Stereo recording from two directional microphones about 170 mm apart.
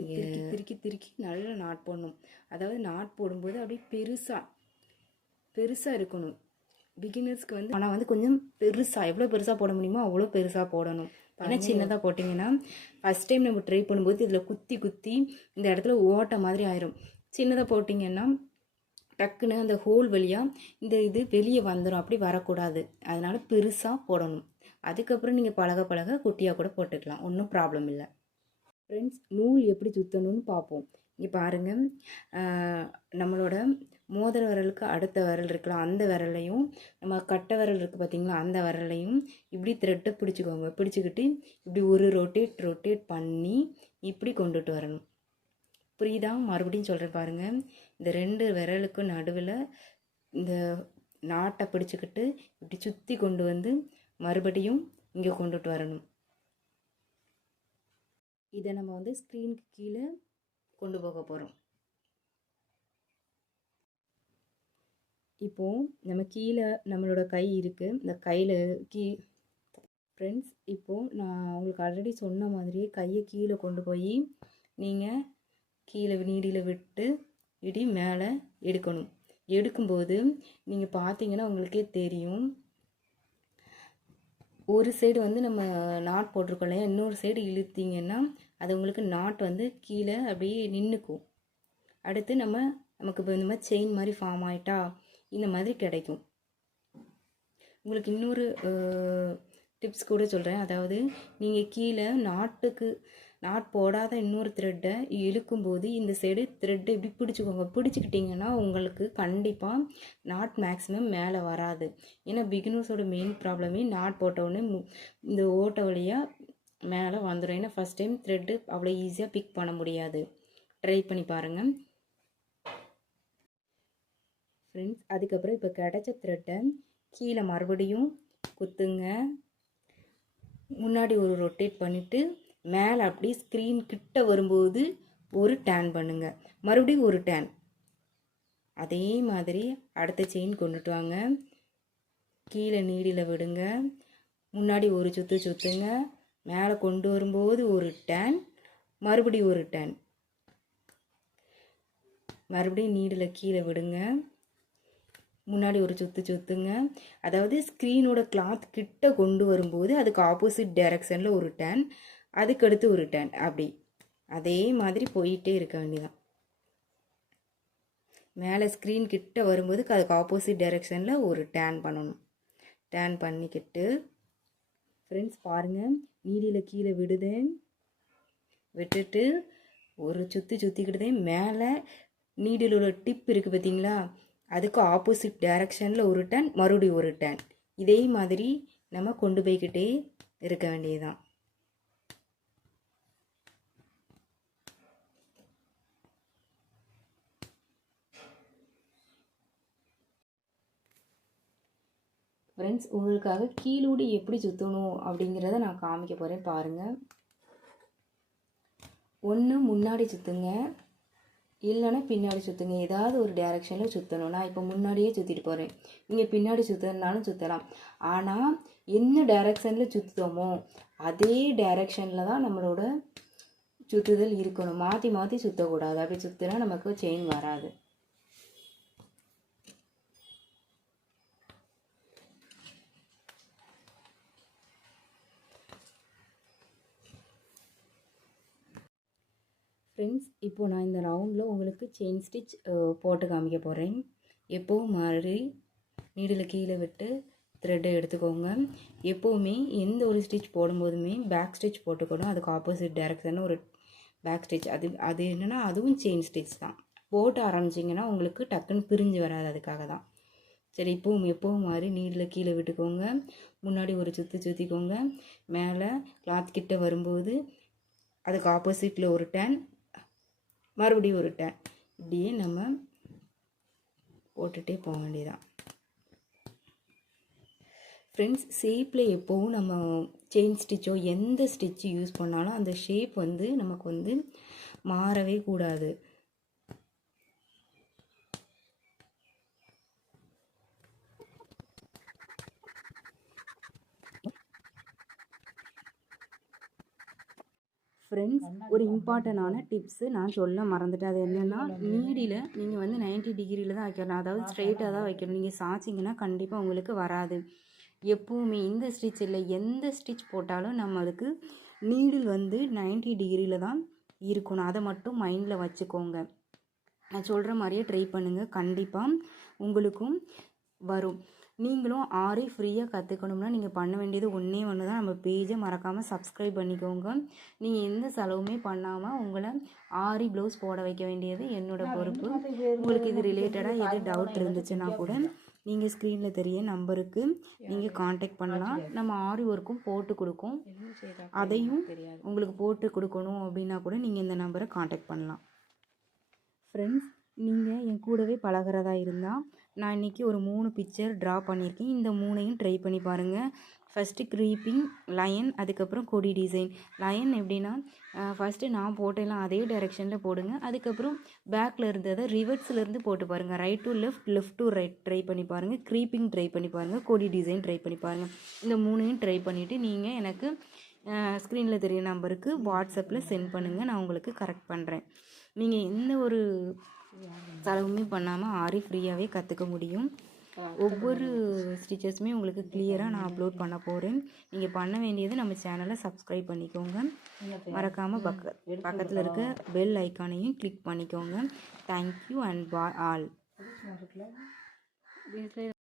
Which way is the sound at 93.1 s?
40° left (ahead or behind).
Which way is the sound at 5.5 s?
50° left (ahead or behind).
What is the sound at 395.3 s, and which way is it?
Speech, 10° right (ahead or behind).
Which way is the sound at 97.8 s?
40° left (ahead or behind).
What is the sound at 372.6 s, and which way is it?
Speech, 10° right (ahead or behind).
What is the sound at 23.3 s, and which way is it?
Speech, 45° left (ahead or behind).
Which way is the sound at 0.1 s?
50° left (ahead or behind).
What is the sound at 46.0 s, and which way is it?
Speech, 45° left (ahead or behind).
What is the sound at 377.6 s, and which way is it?
Speech, 5° right (ahead or behind).